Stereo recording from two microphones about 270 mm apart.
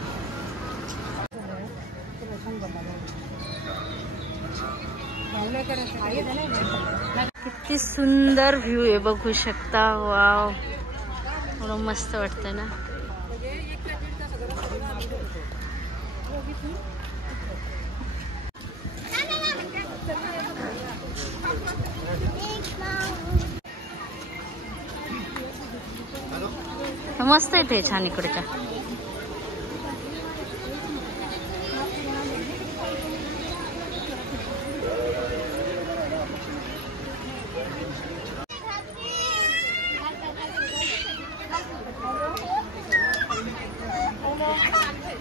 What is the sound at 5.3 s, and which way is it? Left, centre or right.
Speech, right.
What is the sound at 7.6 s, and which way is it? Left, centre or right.
Speech, centre.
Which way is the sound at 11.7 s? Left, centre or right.
Centre.